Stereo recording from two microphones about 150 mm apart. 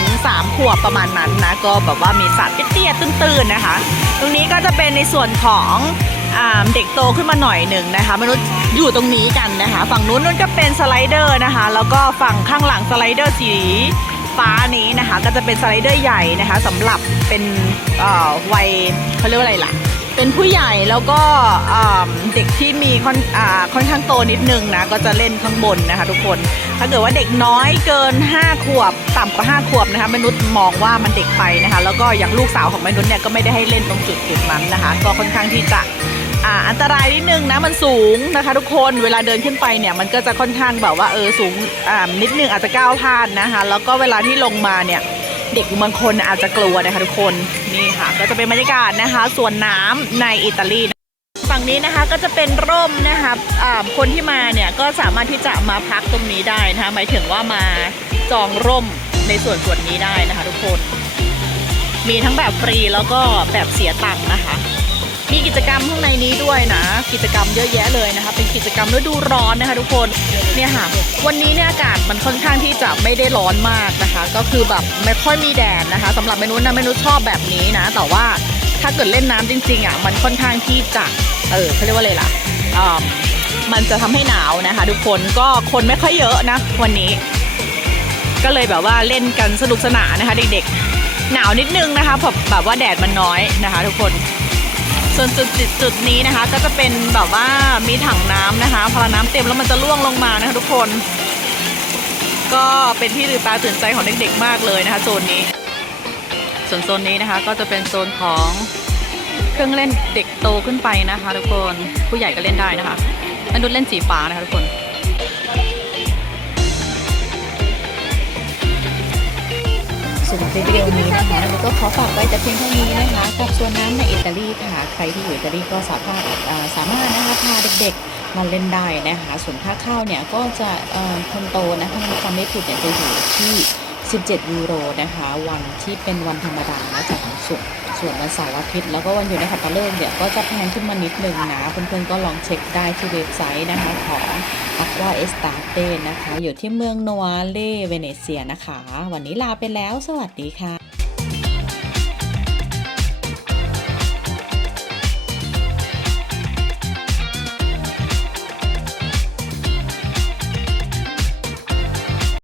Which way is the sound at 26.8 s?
20° right (ahead or behind).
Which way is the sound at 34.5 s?
10° right (ahead or behind).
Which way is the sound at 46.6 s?
15° right (ahead or behind).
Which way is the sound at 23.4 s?
10° right (ahead or behind).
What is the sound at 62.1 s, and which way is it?
Speech, 5° right (ahead or behind).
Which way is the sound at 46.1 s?
10° right (ahead or behind).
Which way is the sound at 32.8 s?
20° right (ahead or behind).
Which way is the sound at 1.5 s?
25° right (ahead or behind).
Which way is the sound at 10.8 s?
10° right (ahead or behind).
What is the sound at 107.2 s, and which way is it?
Music, centre (ahead or behind).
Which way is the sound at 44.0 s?
25° right (ahead or behind).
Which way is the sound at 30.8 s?
15° right (ahead or behind).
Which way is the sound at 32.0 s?
15° right (ahead or behind).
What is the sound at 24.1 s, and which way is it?
Speech, 25° right (ahead or behind).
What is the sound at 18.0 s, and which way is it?
Speech, 5° right (ahead or behind).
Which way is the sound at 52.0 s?
10° right (ahead or behind).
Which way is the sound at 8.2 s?
30° right (ahead or behind).